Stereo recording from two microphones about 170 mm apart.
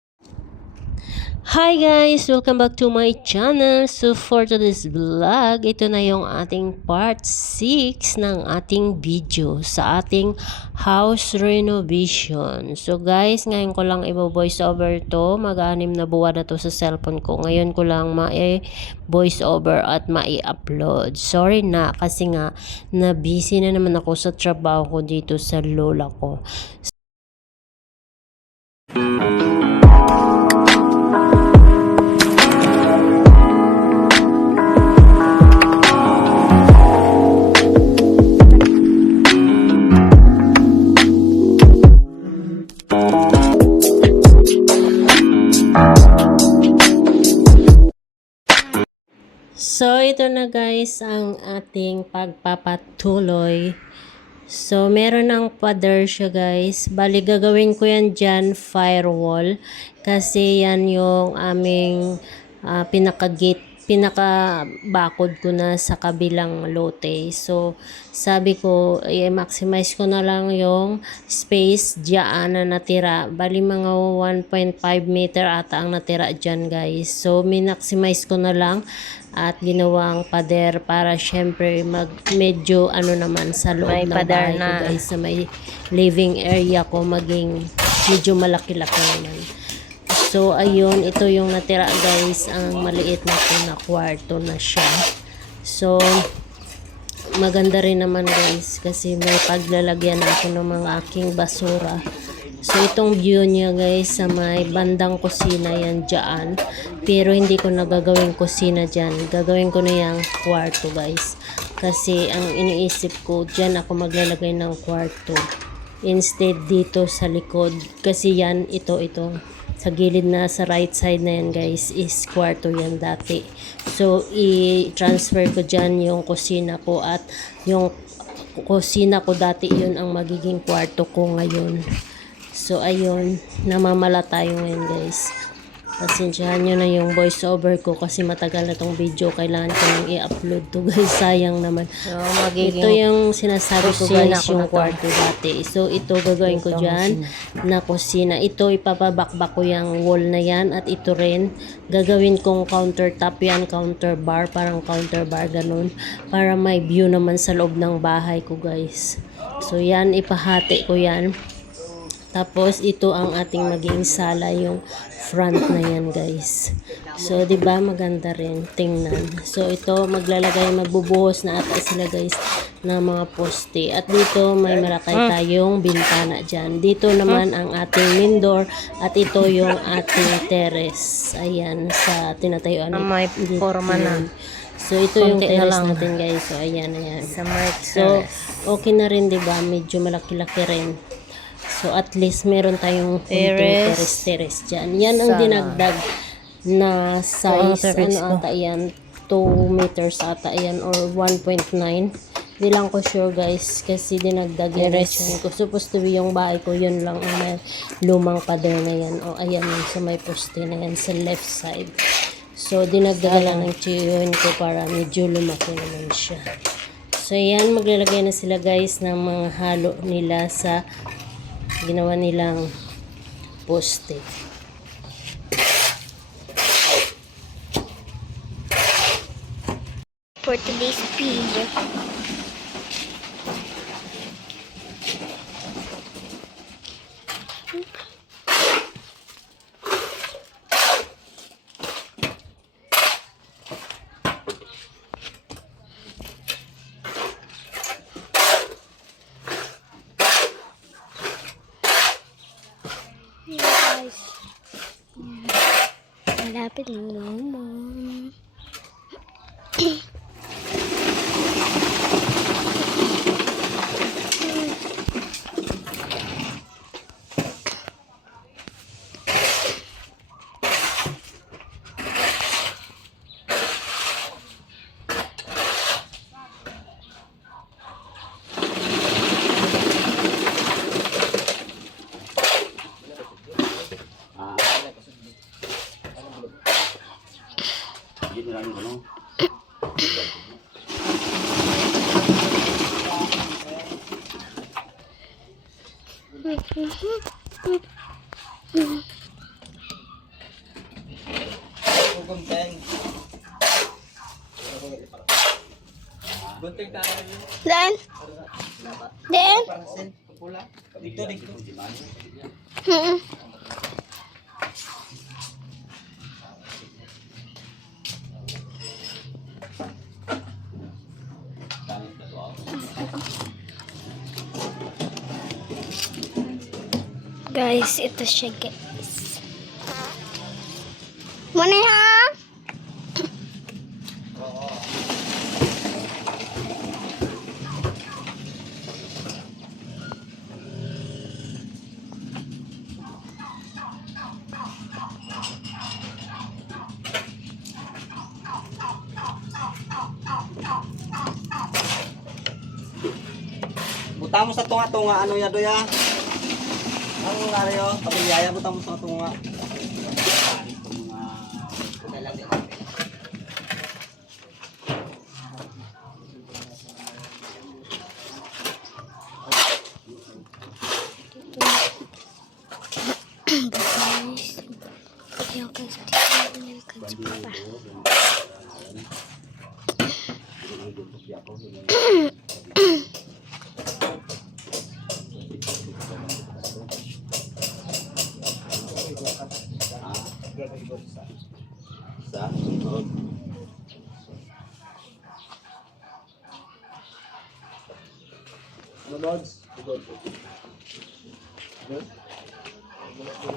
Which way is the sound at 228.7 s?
55° right (ahead or behind).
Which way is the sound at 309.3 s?
25° right (ahead or behind).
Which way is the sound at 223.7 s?
35° left (ahead or behind).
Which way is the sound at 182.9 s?
10° right (ahead or behind).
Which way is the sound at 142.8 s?
40° left (ahead or behind).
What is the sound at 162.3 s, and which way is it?
Speech, 40° left (ahead or behind).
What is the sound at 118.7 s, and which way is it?
A woman's voice, 40° left (ahead or behind).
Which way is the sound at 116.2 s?
40° left (ahead or behind).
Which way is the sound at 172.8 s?
35° left (ahead or behind).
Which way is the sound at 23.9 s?
40° left (ahead or behind).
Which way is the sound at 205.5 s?
25° left (ahead or behind).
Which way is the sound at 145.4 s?
40° left (ahead or behind).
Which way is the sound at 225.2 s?
50° right (ahead or behind).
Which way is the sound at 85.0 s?
45° left (ahead or behind).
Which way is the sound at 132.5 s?
40° left (ahead or behind).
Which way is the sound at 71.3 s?
45° left (ahead or behind).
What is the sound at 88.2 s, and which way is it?
A woman's voice, 45° left (ahead or behind).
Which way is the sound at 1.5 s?
40° left (ahead or behind).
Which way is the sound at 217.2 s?
35° left (ahead or behind).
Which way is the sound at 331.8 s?
20° right (ahead or behind).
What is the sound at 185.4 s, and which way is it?
A woman's voice, 25° right (ahead or behind).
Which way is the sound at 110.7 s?
80° right.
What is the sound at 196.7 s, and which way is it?
Speech, 30° left (ahead or behind).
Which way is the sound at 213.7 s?
30° left (ahead or behind).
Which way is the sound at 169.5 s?
35° left (ahead or behind).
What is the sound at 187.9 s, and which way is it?
Speech, 35° left (ahead or behind).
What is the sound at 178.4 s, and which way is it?
Speech, 35° left (ahead or behind).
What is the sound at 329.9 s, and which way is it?
Music, 15° right (ahead or behind).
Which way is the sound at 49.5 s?
45° left (ahead or behind).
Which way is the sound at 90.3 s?
45° left (ahead or behind).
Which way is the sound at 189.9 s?
40° left (ahead or behind).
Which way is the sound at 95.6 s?
45° left (ahead or behind).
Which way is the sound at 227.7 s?
40° right (ahead or behind).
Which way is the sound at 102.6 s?
40° left (ahead or behind).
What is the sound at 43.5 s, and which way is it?
Music, centre (ahead or behind).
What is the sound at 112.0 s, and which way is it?
Speech, 40° left (ahead or behind).